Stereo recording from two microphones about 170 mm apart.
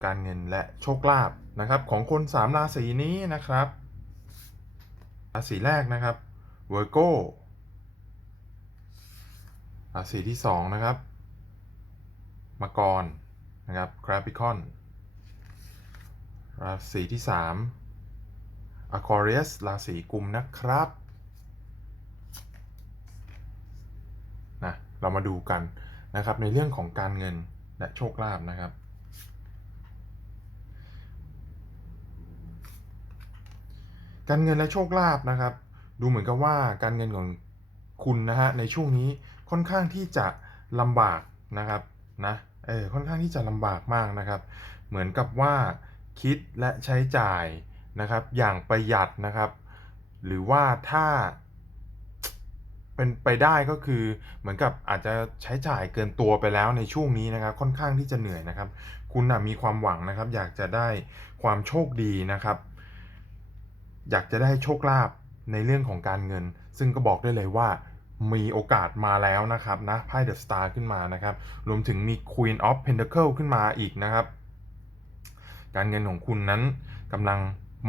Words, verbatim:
การเงินและโชคลาภนะครับของคนสามราศีนี้นะครับราศีแรกนะครับ Virgo ราศีที่สองนะครับมังกรนะครับ Capricorn ราศีที่สาม Aquarius ราศีกุมนะครับนะเรามาดูกันนะครับในเรื่องของการเงินและโชคลาภนะครับการเงินและโชคลาภนะครับดูเหมือนกับว่าการเงินของคุณนะฮะในช่วงนี้ค่อนข้างที่จะลำบากนะครับนะเออค่อนข้างที่จะลำบากมากนะครับเหมือนกับว่าคิดและใช้จ่ายนะครับอย่างประหยัดนะครับหรือว่าถ้าเป็นไปได้ก็คือเหมือนกับอาจจะใช้จ่ายเกินตัวไปแล้วในช่วงนี้นะครับค่อนข้างที่จะเหนื่อยนะครับคุณนะมีความหวังนะครับอยากจะได้ความโชคดีนะครับอยากจะได้โชคลาภในเรื่องของการเงินซึ่งก็บอกได้เลยว่ามีโอกาสมาแล้วนะครับนะไพ่ The Star ขึ้นมานะครับรวมถึงมี Queen of Pentacle ขึ้นมาอีกนะครับการเงินของคุณนั้นกำลัง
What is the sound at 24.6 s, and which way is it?
Speech, 15° right (ahead or behind).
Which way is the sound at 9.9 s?
20° right (ahead or behind).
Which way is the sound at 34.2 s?
25° right (ahead or behind).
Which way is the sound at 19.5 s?
15° right (ahead or behind).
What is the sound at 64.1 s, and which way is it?
Speech, 20° right (ahead or behind).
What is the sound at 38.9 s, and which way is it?
Speech, 25° right (ahead or behind).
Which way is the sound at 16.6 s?
20° right (ahead or behind).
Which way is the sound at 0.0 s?
15° right (ahead or behind).